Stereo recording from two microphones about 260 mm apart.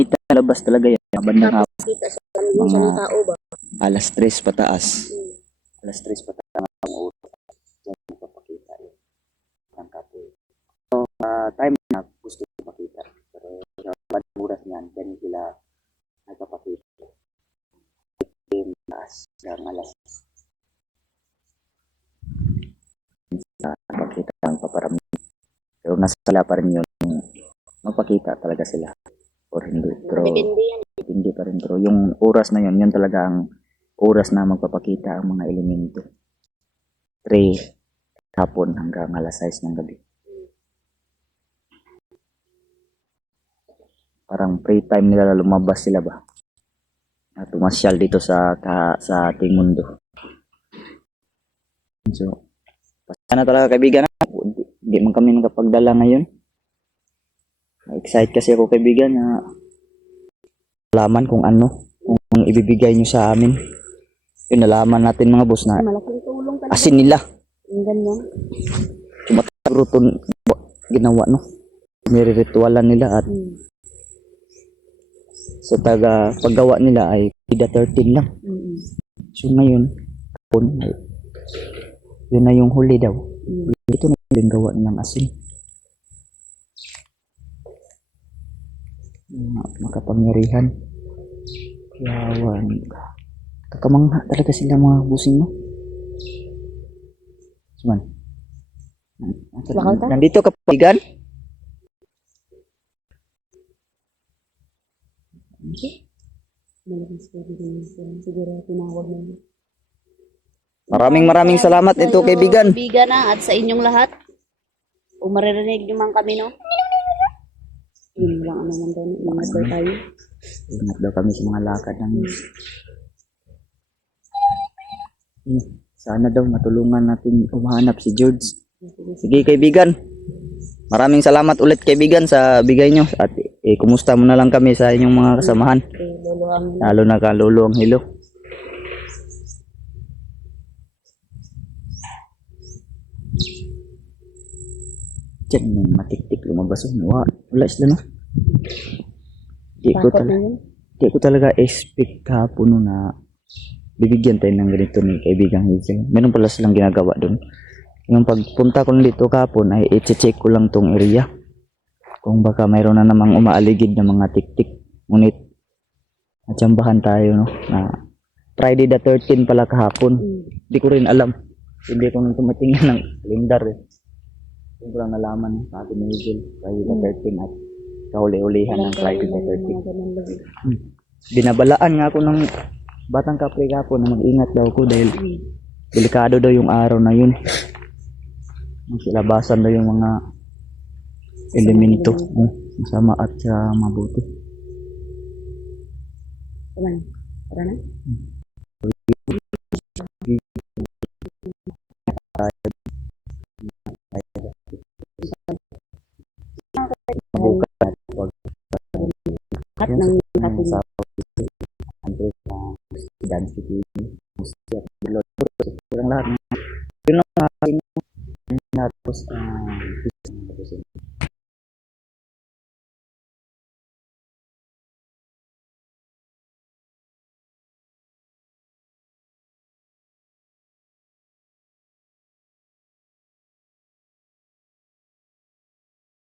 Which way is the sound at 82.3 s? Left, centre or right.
Centre.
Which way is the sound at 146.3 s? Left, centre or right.
Centre.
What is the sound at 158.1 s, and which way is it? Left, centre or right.
Speech, centre.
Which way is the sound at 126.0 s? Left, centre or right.
Centre.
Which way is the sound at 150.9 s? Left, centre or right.
Centre.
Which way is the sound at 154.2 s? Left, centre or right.
Centre.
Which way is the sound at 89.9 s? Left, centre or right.
Centre.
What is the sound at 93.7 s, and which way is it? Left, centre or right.
Speech, centre.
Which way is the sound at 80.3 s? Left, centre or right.
Centre.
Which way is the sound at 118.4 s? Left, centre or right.
Right.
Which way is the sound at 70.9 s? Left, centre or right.
Centre.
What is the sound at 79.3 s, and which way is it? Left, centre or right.
Speech, centre.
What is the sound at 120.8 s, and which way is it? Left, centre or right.
Speech, centre.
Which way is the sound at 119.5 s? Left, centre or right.
Right.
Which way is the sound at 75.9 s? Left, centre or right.
Centre.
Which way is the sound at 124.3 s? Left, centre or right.
Centre.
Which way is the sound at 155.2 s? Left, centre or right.
Centre.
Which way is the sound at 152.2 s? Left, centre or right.
Centre.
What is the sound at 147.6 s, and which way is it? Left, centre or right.
Speech, centre.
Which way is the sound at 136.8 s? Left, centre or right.
Centre.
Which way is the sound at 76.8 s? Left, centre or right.
Centre.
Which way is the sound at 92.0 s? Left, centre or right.
Centre.